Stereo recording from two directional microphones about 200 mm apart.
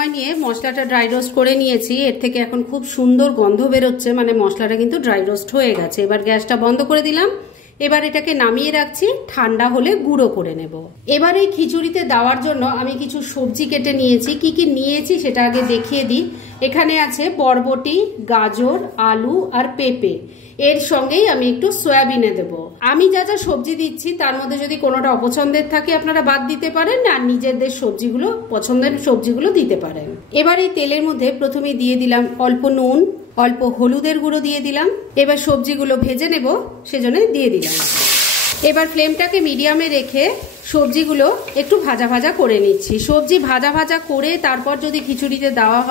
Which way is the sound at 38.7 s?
45° left (ahead or behind).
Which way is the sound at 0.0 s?
45° left (ahead or behind).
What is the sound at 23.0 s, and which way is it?
A woman's voice, 40° left (ahead or behind).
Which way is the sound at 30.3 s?
25° left (ahead or behind).